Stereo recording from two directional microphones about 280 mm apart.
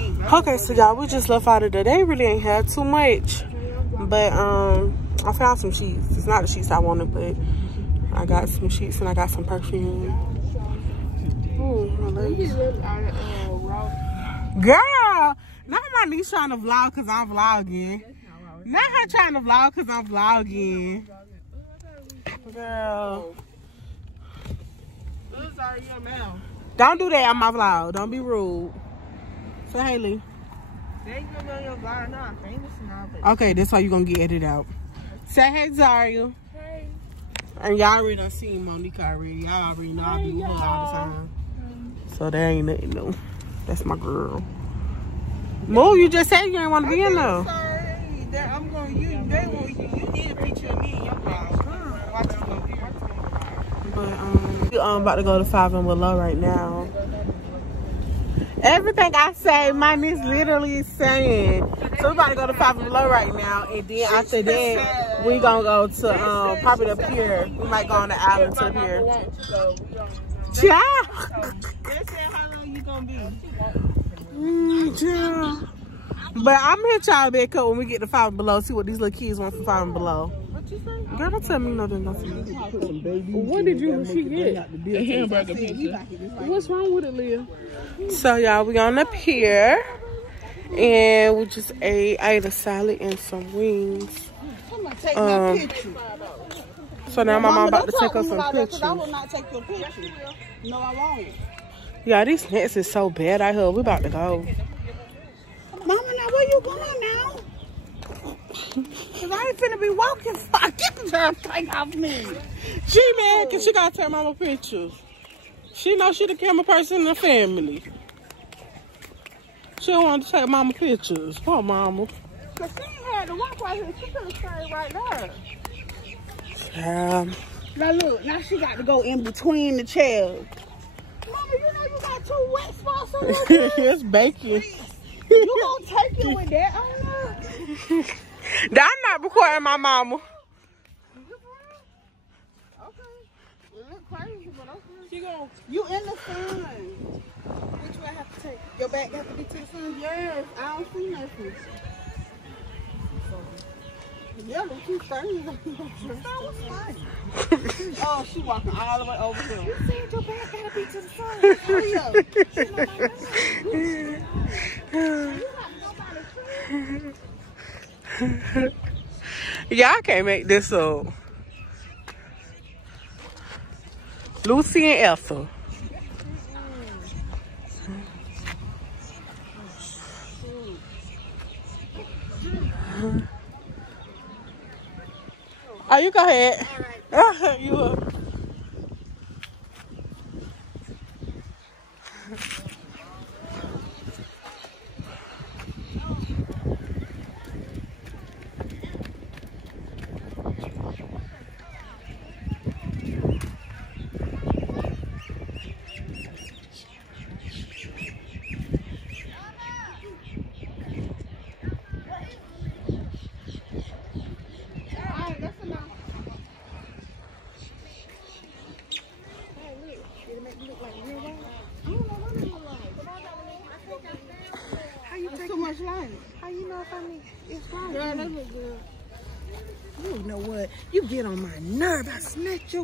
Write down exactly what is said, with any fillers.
Okay, so y'all, we just left out of there. They really ain't had too much, but um, I found some sheets. It's not the sheets I wanted, but I got some sheets and I got some perfume. Oh, my legs. Girl, not my niece trying to vlog because I'm vlogging. Not her trying to vlog because I'm vlogging. Girl. Don't do that on my vlog. Don't be rude. So, Haley. They ain't gonna be on your vlog. No, I'm famous now. Okay, that's how you gonna get edited out. Say hey, Zaria. Hey. And y'all already done seen Monica already. Y'all already know I be with her all the time. So, there ain't nothing new. That's my girl. Move, you just said you ain't want to be in there. Sorry. I'm going to use you. They want you. You need a picture of me in your vlog. Watch you go here. But, um, I'm about to go to Five and Willow right now. Everything I say, my niece literally is saying. So we're about to go to Five and Willow right now, and then after that, we gonna go to um probably the pier. We might go on the island to the pier. Ciao. How long you gonna be? Mm, yeah. But I'm here, y'all, back up when we get to Five and Below. See what these little kids want from Five and Below. What you say? Girl, don't tell me no, then don't see me. What did you? She get a hamburger pizza. What's wrong with it, Leah? So y'all, we on the pier, and we just ate. I ate a salad and some wings. Um, so now my mom about to take us some pictures. I will not take your picture. No, I won't. Yeah, these nets is so bad out here. We about to go. Mama, now where you going now? Cause I ain't finna be walking. Get the damn thing off me. She mad cause she gotta take mama pictures. She knows she the camera person in the family. She don't want to take mama pictures. Poor mama. Cause she had to walk right here. She could have stayed right there. Yeah. Now look, now she got to go in between the chairs. Mama, you know you got two wet spots on your head. It's baking. You gonna take it with that on there? I'm not recording my mama. Okay. It look crazy, but okay. She gonna, you in the sun. Which way I have to take? Your back have to be to the sun? Yes. I don't see nothing. Yeah, but she's turning. That was funny. Oh, she walking all the way over here. You said your back gotta be to the sun. Hurry up. She know my name. Y'all can't make this up. Lucy and Ethel. Oh, you go ahead. All right. You up. How you know if I mean it's wrong? Girl, that look good. You know what? You get on my nerve. I snatch your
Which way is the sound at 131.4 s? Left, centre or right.
Left.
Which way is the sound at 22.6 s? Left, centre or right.
Centre.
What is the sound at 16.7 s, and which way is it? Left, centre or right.
Speech, left.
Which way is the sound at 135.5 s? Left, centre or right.
Left.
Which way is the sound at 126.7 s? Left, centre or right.
Centre.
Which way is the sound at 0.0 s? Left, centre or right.
Centre.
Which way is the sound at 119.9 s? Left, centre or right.
Right.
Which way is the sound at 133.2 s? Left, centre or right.
Centre.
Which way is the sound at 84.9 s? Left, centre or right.
Centre.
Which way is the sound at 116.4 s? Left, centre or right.
Right.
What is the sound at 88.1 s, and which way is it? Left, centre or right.
Speech, centre.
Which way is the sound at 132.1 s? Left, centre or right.
Left.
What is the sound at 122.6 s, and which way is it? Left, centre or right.
Speech, centre.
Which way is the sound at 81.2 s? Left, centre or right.
Centre.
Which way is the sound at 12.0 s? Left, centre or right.
Centre.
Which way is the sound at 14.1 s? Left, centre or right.
Centre.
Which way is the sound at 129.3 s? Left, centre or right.
Centre.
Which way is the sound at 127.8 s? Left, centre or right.
Left.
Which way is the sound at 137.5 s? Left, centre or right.
Centre.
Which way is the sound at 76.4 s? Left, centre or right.
Centre.